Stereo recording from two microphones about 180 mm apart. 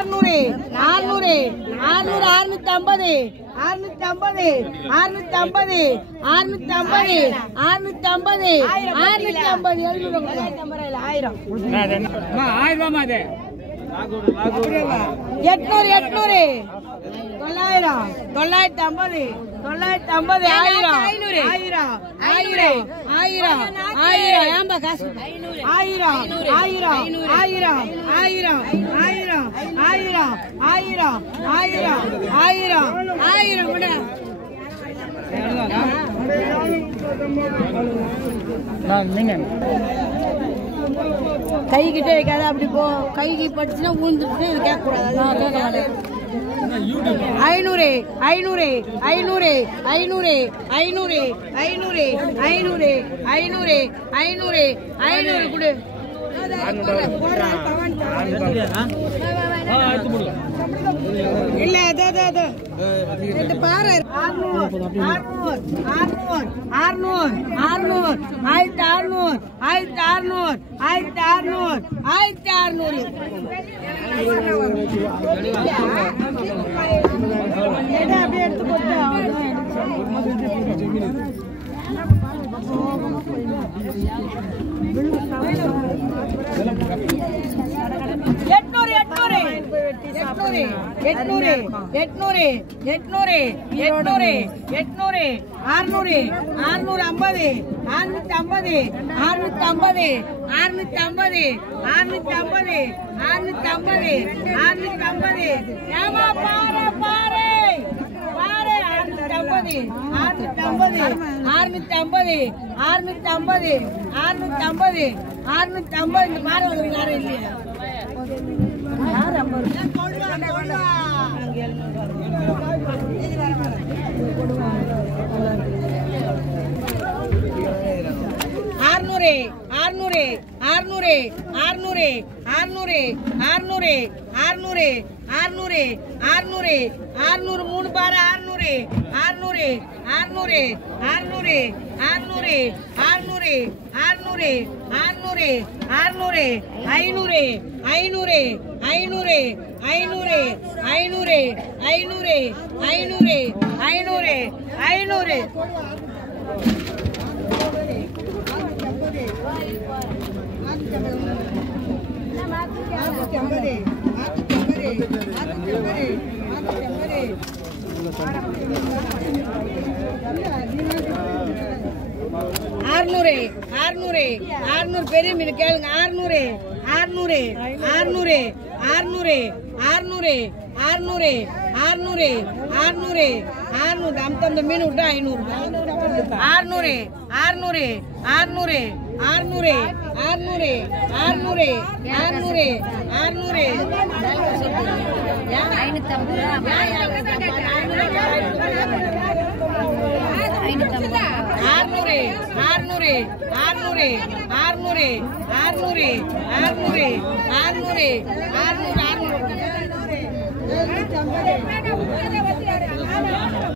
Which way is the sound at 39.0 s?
20° left (ahead or behind).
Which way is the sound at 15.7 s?
20° right (ahead or behind).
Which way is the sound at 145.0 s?
20° right (ahead or behind).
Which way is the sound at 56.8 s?
55° left (ahead or behind).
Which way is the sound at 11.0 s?
25° left (ahead or behind).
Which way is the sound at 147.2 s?
30° right (ahead or behind).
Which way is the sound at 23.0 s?
55° right (ahead or behind).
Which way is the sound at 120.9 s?
70° right (ahead or behind).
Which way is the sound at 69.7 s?
Centre (ahead or behind).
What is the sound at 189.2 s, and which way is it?
Speech, 25° right (ahead or behind).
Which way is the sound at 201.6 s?
25° right (ahead or behind).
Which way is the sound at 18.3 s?
40° right (ahead or behind).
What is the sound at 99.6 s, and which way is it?
A woman's voice, 30° right (ahead or behind).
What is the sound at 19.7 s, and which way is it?
A woman's voice, 20° right (ahead or behind).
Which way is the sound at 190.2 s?
30° right (ahead or behind).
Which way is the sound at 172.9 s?
50° right (ahead or behind).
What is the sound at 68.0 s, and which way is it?
A woman's voice, 15° right (ahead or behind).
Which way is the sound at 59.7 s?
55° left (ahead or behind).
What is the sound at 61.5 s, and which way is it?
Speech, 70° left (ahead or behind).